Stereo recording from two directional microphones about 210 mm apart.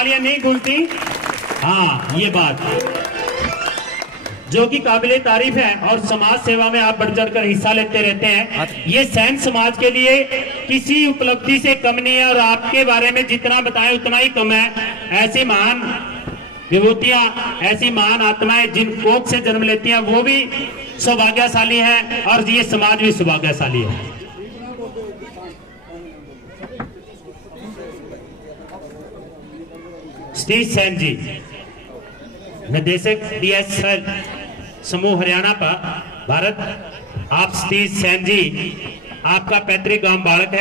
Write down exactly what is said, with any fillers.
नहीं खुलती। हाँ, ये बात जो कि काबिले तारीफ है और समाज सेवा में आप बढ़ चढ़कर हिस्सा लेते रहते हैं। ये सैन समाज के लिए किसी उपलब्धि से कम नहीं है और आपके बारे में जितना बताएं उतना ही कम है। ऐसी महान विभूतियां, ऐसी महान आत्माएं जिन कोख से जन्म लेती हैं वो भी सौभाग्यशाली है और ये समाज भी सौभाग्यशाली है। सतीश सेन जी, निदेशक डीएसएल समूह हरियाणा पर भारत। आप सतीश सेन जी, आपका पैतृक गांव बाड़क है।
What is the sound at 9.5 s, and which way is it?
A man's voice, 40° left (ahead or behind).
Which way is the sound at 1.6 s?
40° left (ahead or behind).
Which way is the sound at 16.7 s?
40° left (ahead or behind).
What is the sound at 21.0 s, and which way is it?
A man's voice, 45° left (ahead or behind).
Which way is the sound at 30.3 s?
45° left (ahead or behind).